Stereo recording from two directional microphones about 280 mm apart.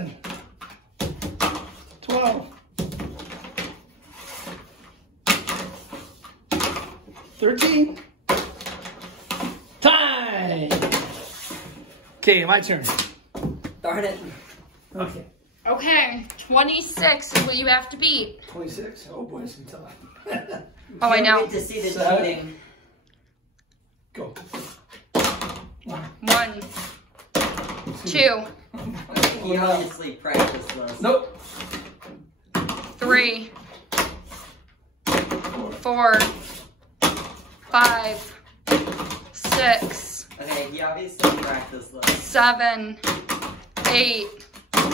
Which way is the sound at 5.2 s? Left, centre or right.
Centre.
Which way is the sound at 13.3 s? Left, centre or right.
Centre.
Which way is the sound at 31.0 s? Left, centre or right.
Centre.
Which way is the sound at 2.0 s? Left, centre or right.
Right.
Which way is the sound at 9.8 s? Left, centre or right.
Right.